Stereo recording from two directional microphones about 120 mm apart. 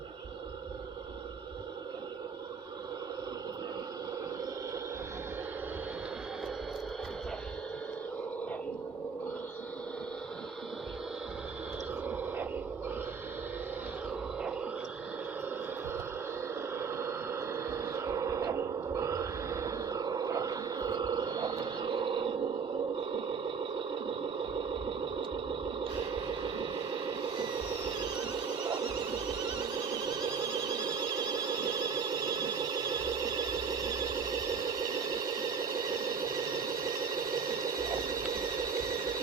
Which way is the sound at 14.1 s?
5° right (ahead or behind).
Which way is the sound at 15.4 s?
20° right (ahead or behind).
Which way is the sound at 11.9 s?
15° right (ahead or behind).